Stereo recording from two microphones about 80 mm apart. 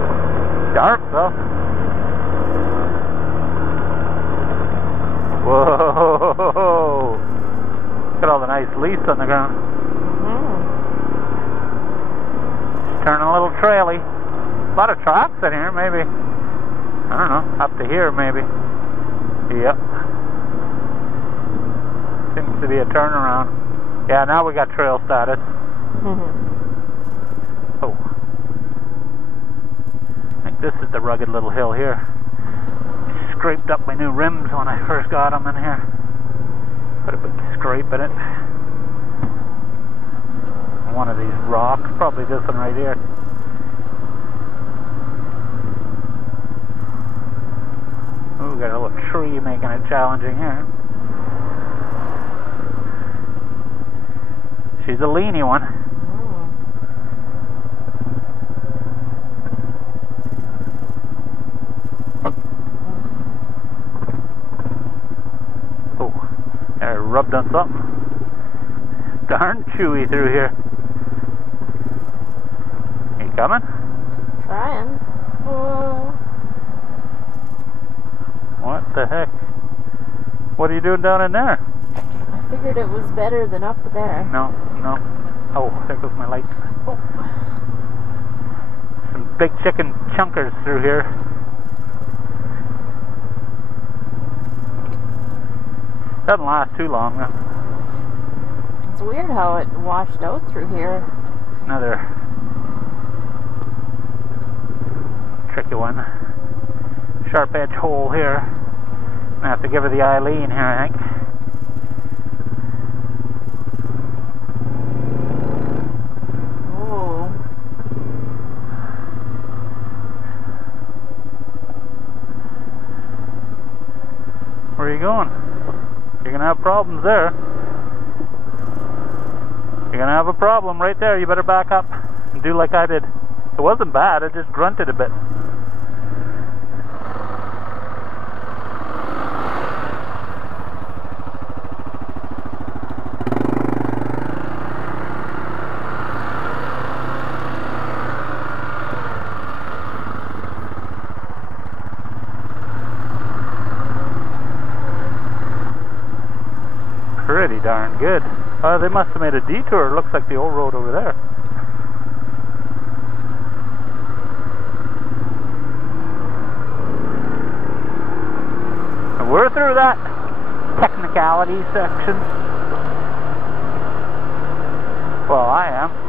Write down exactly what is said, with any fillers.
Sharp though. Whoa! Look at all the nice leaves on the ground. Mm-hmm. Just turning a little traily. A lot of troughs in here, maybe. I don't know, up to here maybe. Yep. Seems to be a turnaround. Yeah, now we got trail status. Mm-hmm. Oh. I think this is the rugged little hill here. I scraped up my new rims when I first got them in here. Put a big scrape in it. One of these rocks, probably this one right here. Ooh, got a little tree making it challenging here. She's a leany one. Oh, I rubbed on something. Darn chewy through here. Are you coming? Trying. Whoa. What the heck? What are you doing down in there? I figured it was better than up there. No, no. Oh, there goes my light. Oh. Some big chicken chunkers through here. Doesn't last too long though. It's weird how it washed out through here. Another tricky one. Sharp edge hole here. I have to give her the Eileen here, I think. Oh. Where are you going? You're gonna have problems there. You're gonna have a problem right there. You better back up and do like I did. It wasn't bad, I just grunted a bit. Pretty darn good. Uh, they must have made a detour. It looks like the old road over there. And we're through that technicality section. Well, I am.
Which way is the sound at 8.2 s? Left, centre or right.
Right.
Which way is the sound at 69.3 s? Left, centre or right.
Right.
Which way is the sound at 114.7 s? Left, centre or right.
Right.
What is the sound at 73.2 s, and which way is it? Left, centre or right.
Vehicle, right.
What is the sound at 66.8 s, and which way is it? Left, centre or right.
Speech, right.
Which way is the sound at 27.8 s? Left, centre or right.
Right.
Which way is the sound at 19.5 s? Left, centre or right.
Right.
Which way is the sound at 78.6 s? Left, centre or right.
Right.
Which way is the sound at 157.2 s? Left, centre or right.
Right.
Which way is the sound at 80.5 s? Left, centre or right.
Right.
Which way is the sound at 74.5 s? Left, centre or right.
Right.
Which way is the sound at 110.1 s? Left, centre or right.
Right.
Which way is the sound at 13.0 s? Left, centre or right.
Right.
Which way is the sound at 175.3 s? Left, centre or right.
Right.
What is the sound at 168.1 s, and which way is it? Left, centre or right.
Vehicle, right.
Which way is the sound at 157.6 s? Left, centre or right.
Right.